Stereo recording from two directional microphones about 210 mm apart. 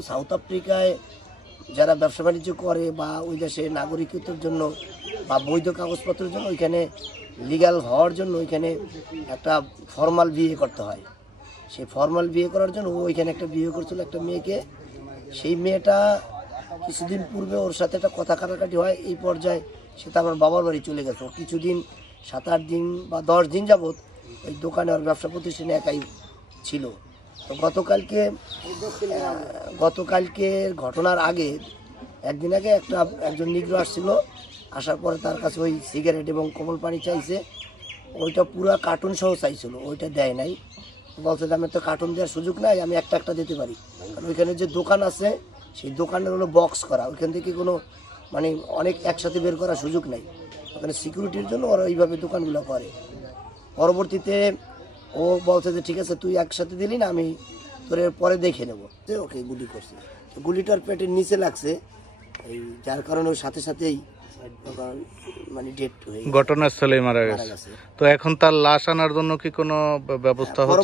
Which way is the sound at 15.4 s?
20° left (ahead or behind).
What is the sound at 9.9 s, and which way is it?
A man's voice, 20° left (ahead or behind).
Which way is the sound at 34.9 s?
20° left (ahead or behind).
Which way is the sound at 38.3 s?
20° left (ahead or behind).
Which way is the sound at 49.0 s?
20° left (ahead or behind).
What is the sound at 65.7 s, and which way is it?
Speech, 10° left (ahead or behind).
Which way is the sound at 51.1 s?
25° left (ahead or behind).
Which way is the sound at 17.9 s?
20° left (ahead or behind).